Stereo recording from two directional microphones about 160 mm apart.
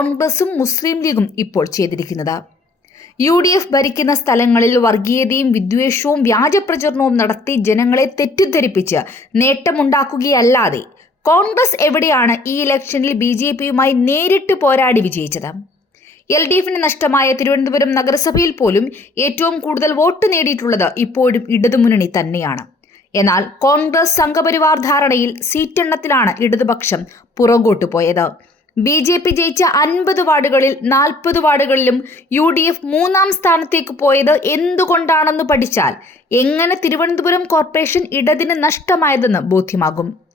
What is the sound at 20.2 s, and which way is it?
A woman's voice, 15° left (ahead or behind).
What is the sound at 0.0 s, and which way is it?
A woman's voice, 20° left (ahead or behind).